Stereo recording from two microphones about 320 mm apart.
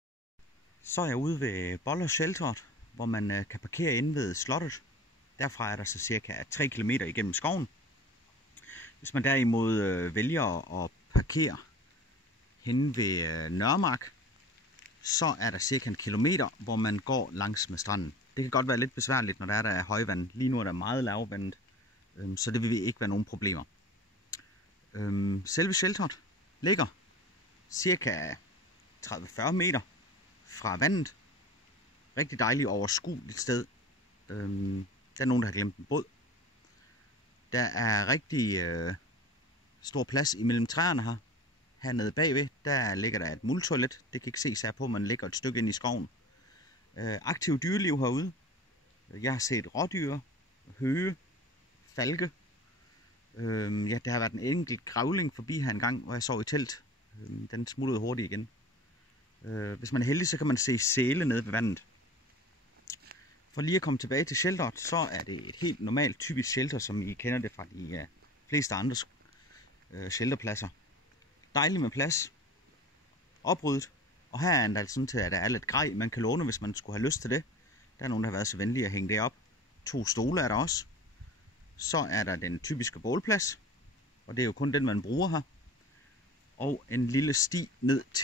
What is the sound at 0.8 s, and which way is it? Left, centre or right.
Speech, centre.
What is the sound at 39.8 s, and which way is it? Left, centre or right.
Speech, centre.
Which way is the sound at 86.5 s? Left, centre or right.
Centre.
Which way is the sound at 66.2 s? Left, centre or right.
Centre.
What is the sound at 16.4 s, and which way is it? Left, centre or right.
Speech, left.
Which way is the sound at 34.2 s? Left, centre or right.
Left.